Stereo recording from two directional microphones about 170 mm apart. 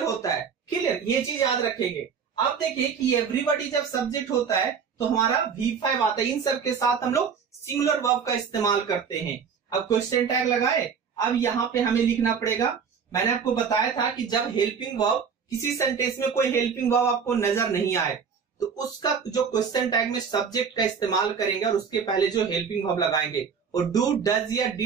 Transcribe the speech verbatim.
होता है। क्लियर, ये चीज याद रखेंगे। अब देखिए कि एवरीबॉडी जब सब्जेक्ट होता है तो हमारा वी फाइव आता है। इन सब के साथ हम लोग सिंगुलर वर्ब का इस्तेमाल करते हैं। अब क्वेश्चन टैग लगाए, अब यहाँ पे हमें लिखना पड़ेगा। मैंने आपको बताया था कि जब हेल्पिंग वर्ब, किसी सेंटेंस में कोई हेल्पिंग वर्ब आपको नजर नहीं आए तो उसका जो क्वेश्चन टैग में सब्जेक्ट का इस्तेमाल करेंगे और उसके पहले जो हेल्पिंग वर्ब लगाएंगे, और डू, डज या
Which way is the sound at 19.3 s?
25° left (ahead or behind).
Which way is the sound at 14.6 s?
25° left (ahead or behind).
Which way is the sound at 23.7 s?
20° left (ahead or behind).